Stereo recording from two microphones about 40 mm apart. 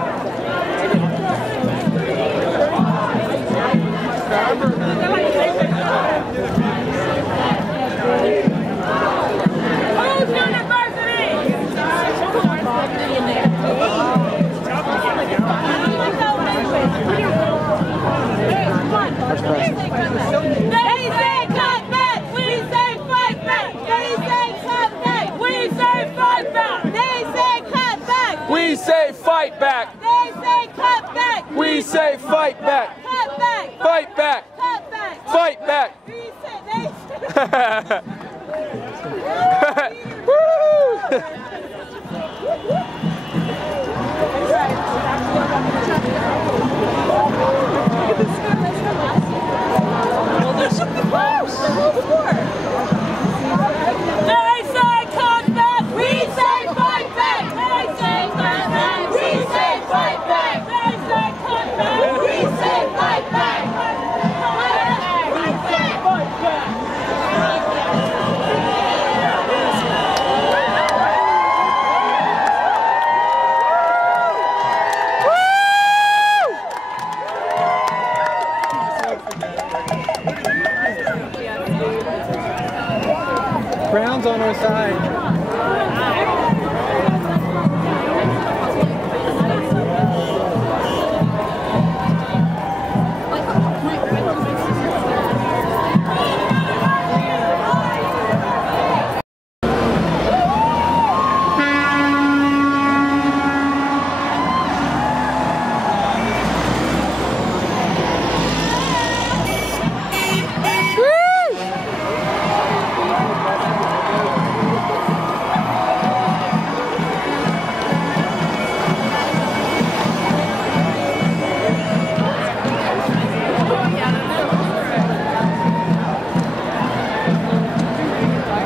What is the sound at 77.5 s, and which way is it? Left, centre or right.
Music, centre.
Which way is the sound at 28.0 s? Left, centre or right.
Centre.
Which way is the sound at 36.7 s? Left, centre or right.
Centre.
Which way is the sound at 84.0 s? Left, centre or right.
Centre.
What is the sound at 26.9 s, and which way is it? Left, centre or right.
Crowd, centre.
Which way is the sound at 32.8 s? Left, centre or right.
Centre.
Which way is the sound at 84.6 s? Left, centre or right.
Centre.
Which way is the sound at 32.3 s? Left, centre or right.
Centre.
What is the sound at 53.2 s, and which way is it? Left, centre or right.
Music, centre.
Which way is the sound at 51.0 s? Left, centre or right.
Centre.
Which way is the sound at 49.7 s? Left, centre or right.
Centre.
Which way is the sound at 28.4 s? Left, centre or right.
Centre.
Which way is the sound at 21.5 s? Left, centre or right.
Centre.